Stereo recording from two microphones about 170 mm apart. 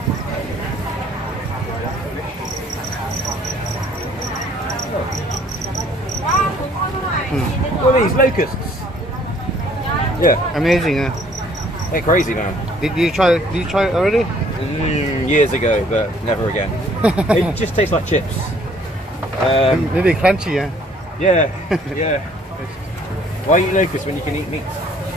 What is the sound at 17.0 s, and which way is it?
Speech, 5° right (ahead or behind).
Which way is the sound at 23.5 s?
45° left (ahead or behind).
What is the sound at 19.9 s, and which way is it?
Speech, 5° right (ahead or behind).